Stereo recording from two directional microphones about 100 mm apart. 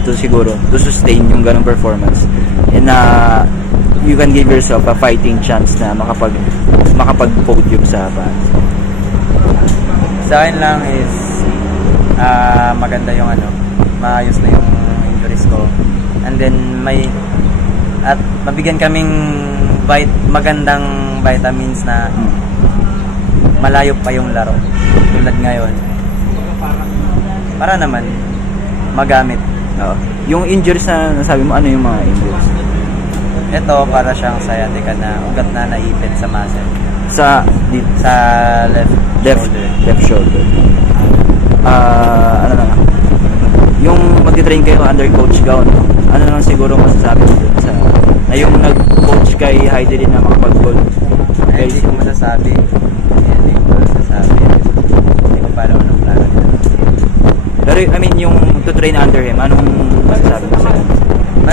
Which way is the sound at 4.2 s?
20° left (ahead or behind).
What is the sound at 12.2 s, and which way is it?
Vehicle, 15° right (ahead or behind).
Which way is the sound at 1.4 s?
15° left (ahead or behind).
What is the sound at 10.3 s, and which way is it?
Speech, 15° right (ahead or behind).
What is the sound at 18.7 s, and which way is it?
Speech, 20° right (ahead or behind).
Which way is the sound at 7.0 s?
20° left (ahead or behind).